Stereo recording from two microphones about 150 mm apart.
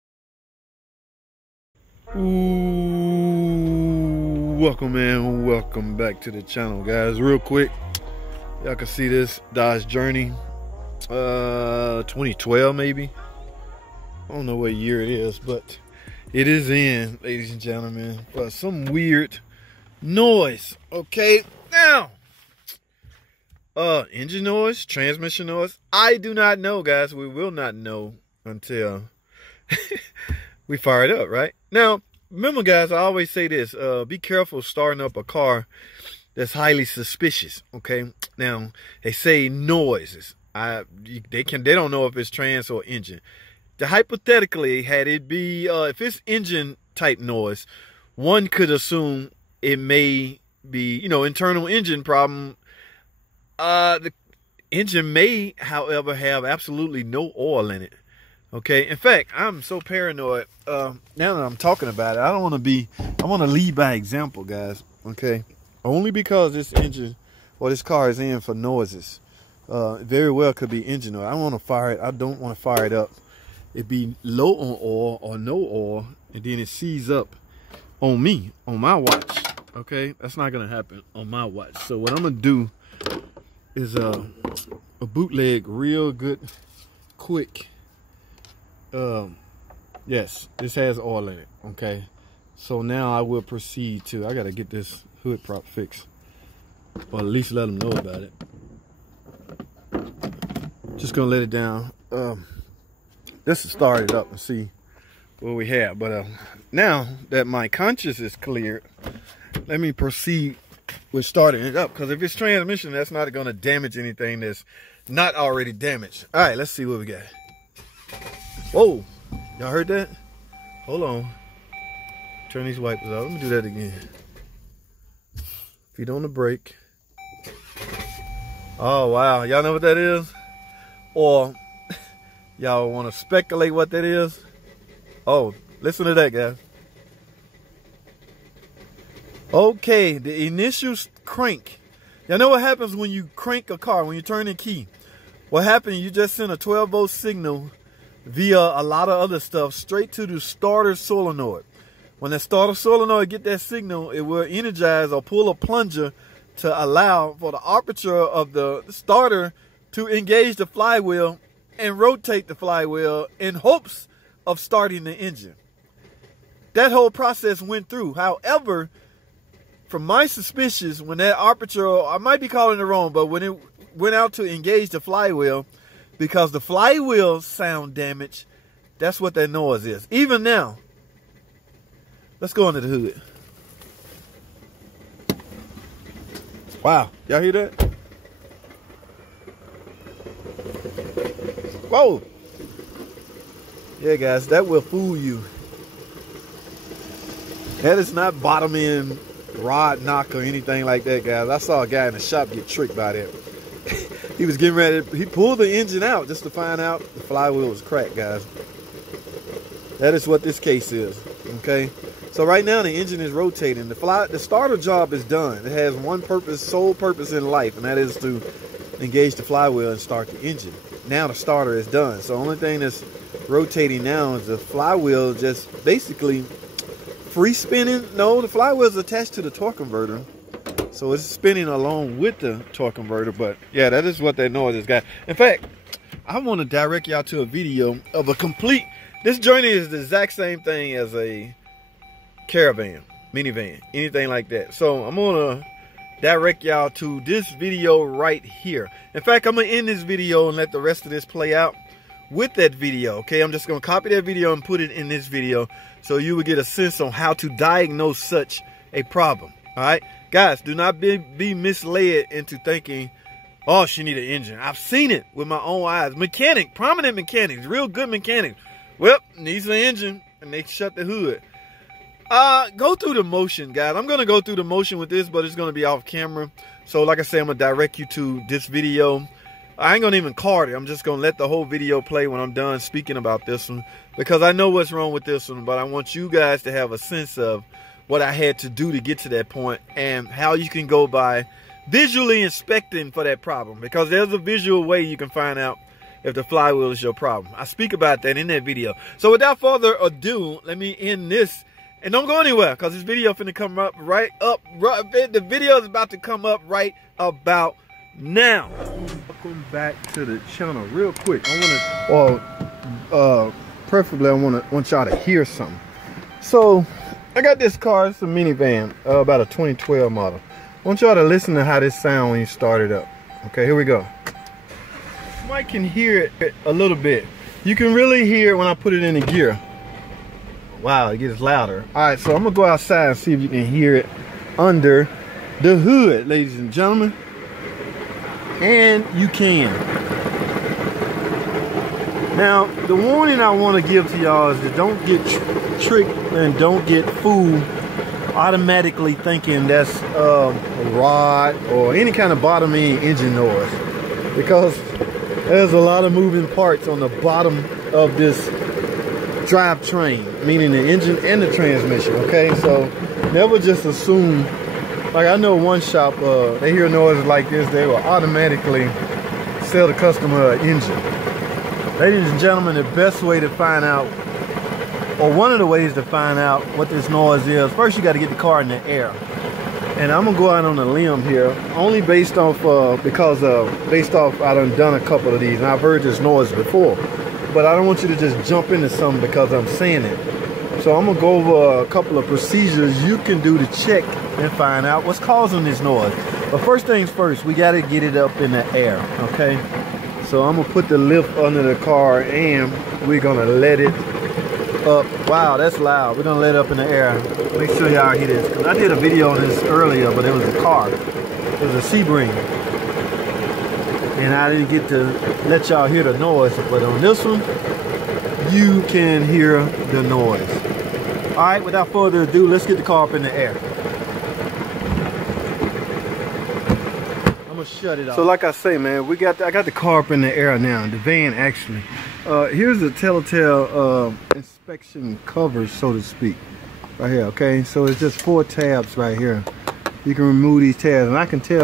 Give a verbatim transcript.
Ooh, welcome in, welcome back to the channel, guys. Real quick, y'all can see this Dodge Journey, uh, twenty twelve maybe. I don't know what year it is, but it is in, ladies and gentlemen, for some weird noise. Okay, now, uh, engine noise, transmission noise. I do not know, guys. We will not know until we fire it up, right? Now, remember, guys, I always say this, uh, be careful starting up a car that's highly suspicious, okay? Now, they say noises. I, they, can, they don't know if it's trans or engine. The, hypothetically, had it be, uh, if it's engine type noise, one could assume it may be, you know, internal engine problem. Uh, the engine may, however, have absolutely no oil in it. Okay, in fact, I'm so paranoid, uh, now that I'm talking about it, I don't want to be, I want to lead by example, guys, okay? Only because this engine, or this car is in for noises. Uh, very well could be engine oil. I don't want to fire it, I don't want to fire it up. It'd be low on oil or no oil, and then it seize up on me, on my watch, okay? That's not going to happen on my watch. So what I'm going to do is uh, a bootleg real good, quick. Um, yes, this has oil in it, okay? So now I will proceed to, I gotta get this hood prop fixed, or at least let them know about it. Just gonna let it down. Um, let's start it up and see what we have. But uh, now that my conscience is cleared, let me proceed with starting it up, because if it's transmission, that's not gonna damage anything that's not already damaged. All right, let's see what we got. Whoa, y'all heard that? Hold on. Turn these wipers off. Let me do that again. Feet on the brake. Oh, wow. Y'all know what that is? Or y'all want to speculate what that is? Oh, listen to that, guys. Okay, the initial crank. Y'all know what happens when you crank a car, when you turn the key? What happened, you just send a twelve volt signal via a lot of other stuff straight to the starter solenoid. When the starter solenoid get that signal, it will energize or pull a plunger to allow for the aperture of the starter to engage the flywheel and rotate the flywheel in hopes of starting the engine. That whole process went through. However, from my suspicions, when that aperture, I might be calling it wrong, but when it went out to engage the flywheel, because the flywheel sound damage, that's what that noise is. Even now, let's go under the hood. Wow, y'all hear that? Whoa. Yeah, guys, that will fool you. That is not bottom end rod knock or anything like that, guys. I saw a guy in the shop get tricked by that. He was getting ready, he pulled the engine out just to find out the flywheel was cracked, guys. That is what this case is, okay? So right now the engine is rotating. The fly, the starter job is done. It has one purpose, sole purpose in life, and that is to engage the flywheel and start the engine. Now the starter is done. So the only thing that's rotating now is the flywheel just basically free spinning. No, the flywheel is attached to the torque converter. So it's spinning along with the torque converter. But yeah, that is what that noise is, guys. In fact, I want to direct y'all to a video of a complete, this journey is the exact same thing as a caravan, minivan, anything like that. So I'm going to direct y'all to this video right here. In fact, I'm going to end this video and let the rest of this play out with that video. Okay, I'm just going to copy that video and put it in this video so you will get a sense on how to diagnose such a problem. All right, guys, do not be, be misled into thinking, oh, she need an engine. I've seen it with my own eyes. Mechanic, prominent mechanics, real good mechanics. Well, needs an engine, and they shut the hood. Uh, go through the motion, guys. I'm going to go through the motion with this, but it's going to be off camera. So, like I said, I'm going to direct you to this video. I ain't going to even card it. I'm just going to let the whole video play when I'm done speaking about this one, because I know what's wrong with this one, but I want you guys to have a sense of what I had to do to get to that point and how you can go by visually inspecting for that problem, because there's a visual way you can find out if the flywheel is your problem. I speak about that in that video. So without further ado, let me end this. And don't go anywhere, because this video finna come up right up. Right, the video is about to come up right about now. Welcome back to the channel. Real quick, I want to, well, uh, preferably I want to want y'all to hear something. So I got this car. It's a minivan, uh, about a twenty twelve model. I want y'all to listen to how this sound when you start it up. Okay, here we go. You might can hear it a little bit. You can really hear it when I put it in the gear. Wow, it gets louder. All right, so I'm gonna go outside and see if you can hear it under the hood, ladies and gentlemen. And you can. Now, the warning I want to give to y'all is that don't get tr tricked and don't get fooled automatically thinking that's uh, a rod or any kind of bottom end engine noise, because there's a lot of moving parts on the bottom of this drivetrain, meaning the engine and the transmission. Okay, so never just assume. Like, I know one shop, uh, they hear noises like this, they will automatically sell the customer an engine. Ladies and gentlemen, the best way to find out, or one of the ways to find out what this noise is, first you got to get the car in the air. And I'm gonna go out on a limb here, only based off uh, because uh, based off I done done a couple of these, and I've heard this noise before. But I don't want you to just jump into something because I'm saying it. So I'm gonna go over a couple of procedures you can do to check and find out what's causing this noise. But first things first, we got to get it up in the air. Okay, so I'm gonna put the lift under the car and we're gonna let it up. Wow, that's loud. We're gonna let it up in the air. Make sure y'all hear this, because I did a video on this earlier, but it was a car. It was a Sebring, and I didn't get to let y'all hear the noise. But on this one, you can hear the noise. All right, without further ado, let's get the car up in the air. I'm gonna shut it off. So like I say, man, we got the, I got the car up in the air now, the van actually. Uh, here's the Telltale uh, inspection covers, so to speak, right here. Okay, so it's just four tabs right here. You can remove these tabs, and I can tell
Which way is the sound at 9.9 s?
15° left (ahead or behind).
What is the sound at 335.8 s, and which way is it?
Speech, 50° right (ahead or behind).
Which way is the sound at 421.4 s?
20° right (ahead or behind).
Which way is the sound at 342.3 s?
25° right (ahead or behind).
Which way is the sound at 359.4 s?
25° right (ahead or behind).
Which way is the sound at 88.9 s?
40° right (ahead or behind).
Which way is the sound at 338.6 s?
30° right (ahead or behind).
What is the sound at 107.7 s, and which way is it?
Speech, 10° left (ahead or behind).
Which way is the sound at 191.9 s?
35° right (ahead or behind).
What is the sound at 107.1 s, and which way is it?
Speech, 35° left (ahead or behind).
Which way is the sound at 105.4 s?
5° left (ahead or behind).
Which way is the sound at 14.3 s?
40° left (ahead or behind).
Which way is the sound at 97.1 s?
45° right (ahead or behind).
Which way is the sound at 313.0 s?
35° right (ahead or behind).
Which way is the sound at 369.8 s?
20° right (ahead or behind).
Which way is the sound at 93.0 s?
40° right (ahead or behind).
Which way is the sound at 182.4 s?
25° right (ahead or behind).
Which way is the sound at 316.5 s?
10° right (ahead or behind).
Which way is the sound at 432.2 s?
Centre (ahead or behind).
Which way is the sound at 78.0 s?
90° right.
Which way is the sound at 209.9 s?
25° right (ahead or behind).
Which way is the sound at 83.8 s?
55° right (ahead or behind).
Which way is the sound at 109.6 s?
Centre (ahead or behind).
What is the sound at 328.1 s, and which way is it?
Speech, 5° left (ahead or behind).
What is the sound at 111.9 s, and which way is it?
Speech, 5° left (ahead or behind).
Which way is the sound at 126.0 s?
15° right (ahead or behind).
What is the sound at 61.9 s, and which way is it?
Speech, 20° right (ahead or behind).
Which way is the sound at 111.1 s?
50° left (ahead or behind).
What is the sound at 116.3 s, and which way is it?
Speech, 15° right (ahead or behind).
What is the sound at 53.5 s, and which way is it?
Speech, 35° left (ahead or behind).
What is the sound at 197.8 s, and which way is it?
Speech, 15° right (ahead or behind).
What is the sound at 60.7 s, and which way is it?
Speech, 25° right (ahead or behind).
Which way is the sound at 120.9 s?
15° left (ahead or behind).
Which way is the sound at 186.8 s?
35° right (ahead or behind).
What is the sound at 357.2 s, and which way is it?
Speech, 35° right (ahead or behind).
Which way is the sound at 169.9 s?
20° right (ahead or behind).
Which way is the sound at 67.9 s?
10° right (ahead or behind).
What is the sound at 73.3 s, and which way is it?
Speech, 35° right (ahead or behind).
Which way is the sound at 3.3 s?
55° left (ahead or behind).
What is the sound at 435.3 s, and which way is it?
Speech, 10° right (ahead or behind).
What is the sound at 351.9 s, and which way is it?
Speech, 20° right (ahead or behind).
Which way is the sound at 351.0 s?
30° right (ahead or behind).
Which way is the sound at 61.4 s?
10° right (ahead or behind).